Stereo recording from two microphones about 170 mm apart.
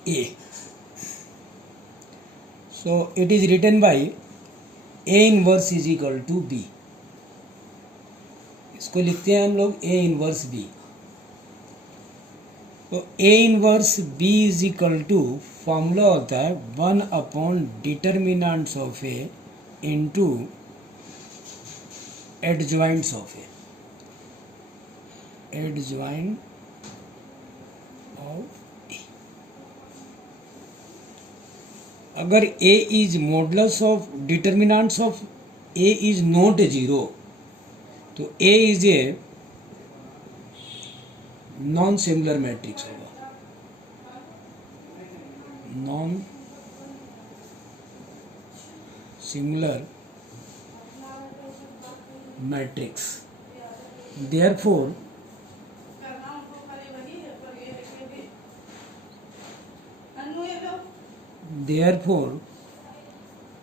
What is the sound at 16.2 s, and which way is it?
Speech, 70° right (ahead or behind).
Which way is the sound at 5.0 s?
60° right (ahead or behind).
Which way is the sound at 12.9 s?
65° right (ahead or behind).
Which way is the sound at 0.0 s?
70° right (ahead or behind).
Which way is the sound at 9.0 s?
60° right (ahead or behind).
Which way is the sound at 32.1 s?
65° right (ahead or behind).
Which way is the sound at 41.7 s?
75° right (ahead or behind).